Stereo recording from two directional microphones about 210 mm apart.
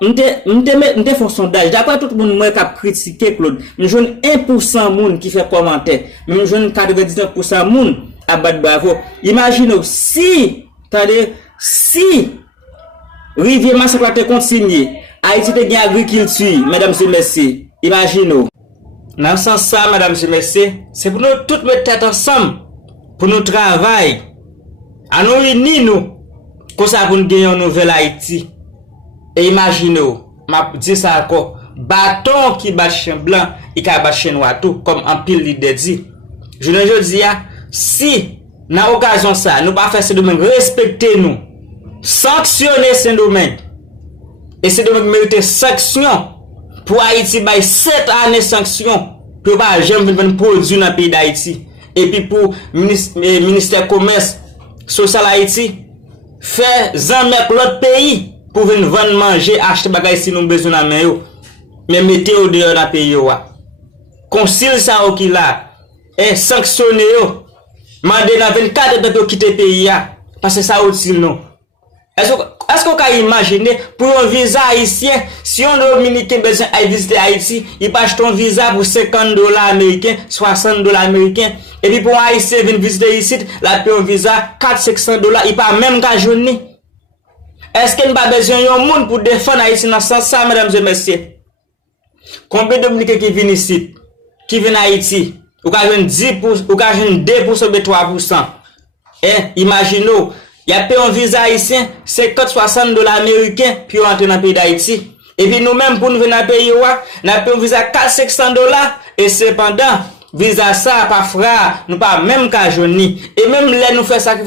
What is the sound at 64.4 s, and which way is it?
Speech, 25° left (ahead or behind).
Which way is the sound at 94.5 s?
25° left (ahead or behind).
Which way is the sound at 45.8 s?
25° left (ahead or behind).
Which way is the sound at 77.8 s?
25° left (ahead or behind).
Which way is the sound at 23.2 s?
30° left (ahead or behind).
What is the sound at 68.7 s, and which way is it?
Speech, 25° left (ahead or behind).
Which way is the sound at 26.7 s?
30° left (ahead or behind).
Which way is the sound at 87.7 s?
25° left (ahead or behind).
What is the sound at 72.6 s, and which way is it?
Speech, 25° left (ahead or behind).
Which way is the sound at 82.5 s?
25° left (ahead or behind).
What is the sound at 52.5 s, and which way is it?
Speech, 25° left (ahead or behind).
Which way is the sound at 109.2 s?
30° left (ahead or behind).